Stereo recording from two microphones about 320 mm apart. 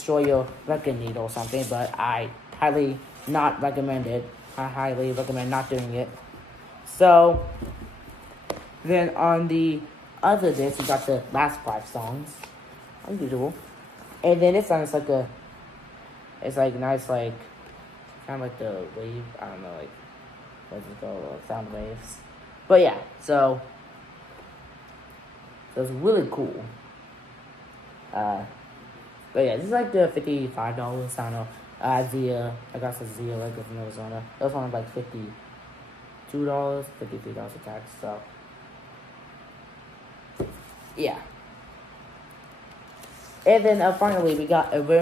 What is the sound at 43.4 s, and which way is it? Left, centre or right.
Speech, centre.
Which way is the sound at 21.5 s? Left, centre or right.
Centre.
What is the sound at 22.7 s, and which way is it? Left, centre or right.
Speech, centre.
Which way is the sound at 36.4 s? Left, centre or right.
Centre.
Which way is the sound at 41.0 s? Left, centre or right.
Centre.